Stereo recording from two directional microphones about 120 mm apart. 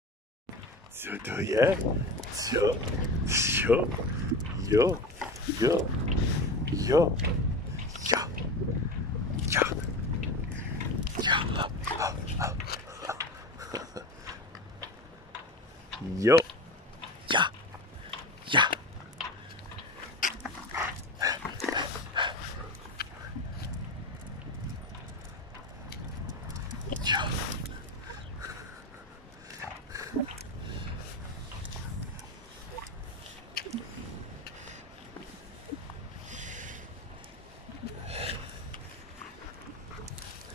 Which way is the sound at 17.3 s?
40° right (ahead or behind).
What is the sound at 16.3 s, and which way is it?
Speech, 25° right (ahead or behind).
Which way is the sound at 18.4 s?
45° right (ahead or behind).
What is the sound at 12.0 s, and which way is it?
Speech, 25° right (ahead or behind).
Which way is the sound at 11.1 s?
40° right (ahead or behind).